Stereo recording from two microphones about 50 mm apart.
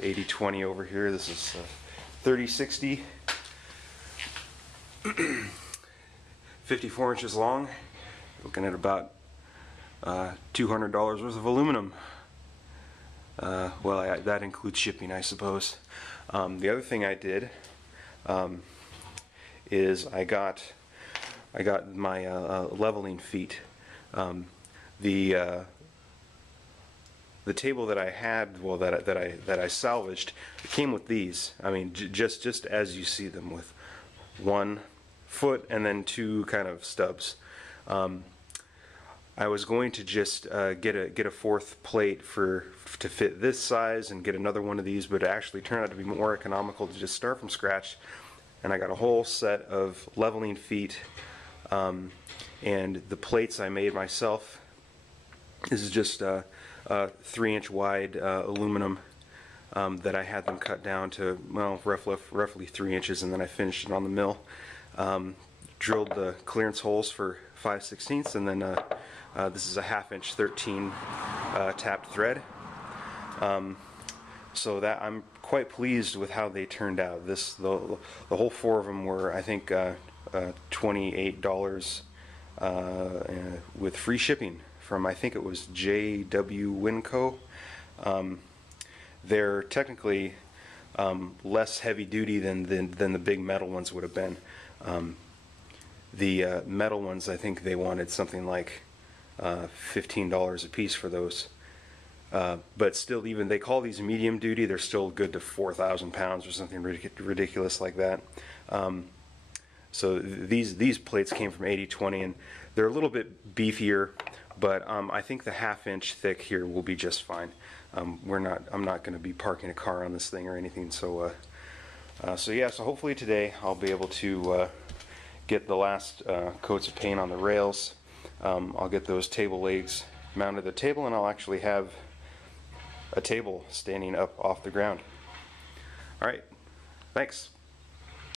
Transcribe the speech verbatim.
eighty twenty over here. This is uh, thirty sixty. fifty-four inches long. Looking at about uh, two hundred dollars worth of aluminum. Uh, well, I, that includes shipping, I suppose. Um, the other thing I did um, is I got I got my uh, uh, leveling feet. Um, the uh, the table that I had, well, that that I that I salvaged, it came with these. I mean, j just just as you see them, with one foot and then two kind of stubs. Um, I was going to just uh, get a get a fourth plate for to fit this size and get another one of these, but it actually turned out to be more economical to just start from scratch. And I got a whole set of leveling feet, um, and the plates I made myself. This is just uh, uh, three inch wide uh, aluminum um, that I had them cut down to, well, roughly, roughly three inches, and then I finished it on the mill. Um, drilled the clearance holes for five sixteenths, and then uh, uh, this is a half inch thirteen uh, tapped thread. Um, so that I'm quite pleased with how they turned out. This the the whole four of them were, I think, uh, uh, twenty-eight dollars uh, with free shipping from, I think it was J W Winco. Um, they're technically um, less heavy duty than, than than the big metal ones would have been. Um, the uh, metal ones, I think they wanted something like uh, fifteen dollars a piece for those. Uh, but still, even they call these medium duty, they're still good to four thousand pounds or something ridic ridiculous like that. Um, so th these these plates came from eighty twenty, and they're a little bit beefier, but um, I think the half inch thick here will be just fine. Um, we're not. I'm not going to be parking a car on this thing or anything. So, uh, uh, so yeah. So hopefully today I'll be able to uh, get the last uh, coats of paint on the rails. Um, I'll get those table legs mounted to the table, and I'll actually have a table standing up off the ground. All right, thanks.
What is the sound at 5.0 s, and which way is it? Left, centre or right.
Speech, centre.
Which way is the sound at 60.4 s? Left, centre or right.
Centre.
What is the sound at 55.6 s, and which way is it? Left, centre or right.
Speech, centre.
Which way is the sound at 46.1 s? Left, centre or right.
Centre.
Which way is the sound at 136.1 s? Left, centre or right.
Centre.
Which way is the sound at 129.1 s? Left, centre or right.
Centre.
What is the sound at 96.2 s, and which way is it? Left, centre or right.
Speech, centre.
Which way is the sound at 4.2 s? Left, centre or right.
Centre.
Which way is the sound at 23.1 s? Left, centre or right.
Centre.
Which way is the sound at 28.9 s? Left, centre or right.
Centre.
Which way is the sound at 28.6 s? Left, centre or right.
Centre.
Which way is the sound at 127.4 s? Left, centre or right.
Centre.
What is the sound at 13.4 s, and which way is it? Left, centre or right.
Speech, centre.